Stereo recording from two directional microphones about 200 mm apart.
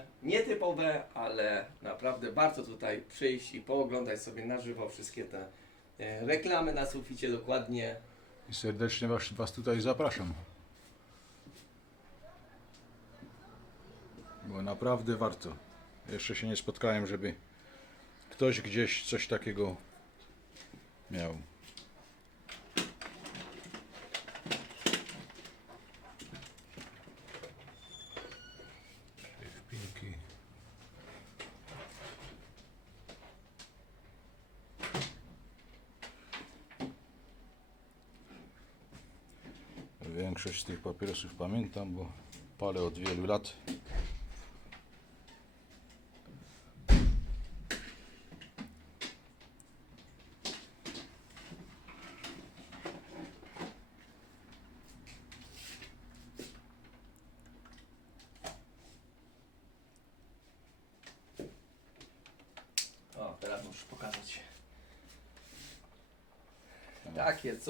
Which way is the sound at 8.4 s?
5° left (ahead or behind).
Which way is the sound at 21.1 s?
5° left (ahead or behind).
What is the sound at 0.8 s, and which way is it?
Speech, 60° left (ahead or behind).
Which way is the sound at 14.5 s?
10° left (ahead or behind).